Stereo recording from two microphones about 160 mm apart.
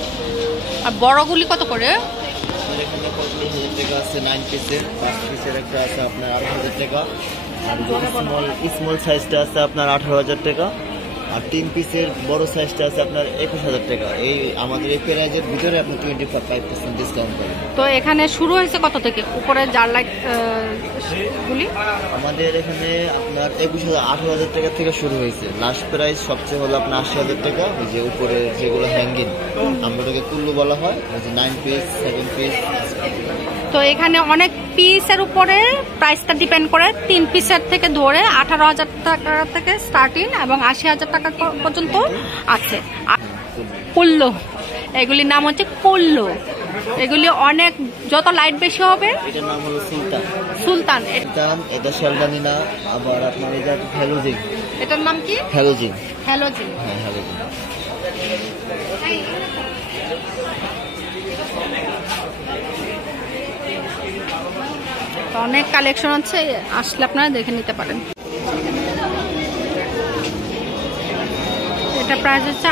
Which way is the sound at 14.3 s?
50° right (ahead or behind).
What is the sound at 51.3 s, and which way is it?
Speech, 65° right (ahead or behind).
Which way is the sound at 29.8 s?
55° right (ahead or behind).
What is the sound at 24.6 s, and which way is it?
A man's voice, 35° right (ahead or behind).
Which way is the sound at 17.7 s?
Centre (ahead or behind).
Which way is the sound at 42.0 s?
5° right (ahead or behind).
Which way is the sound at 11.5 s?
60° right (ahead or behind).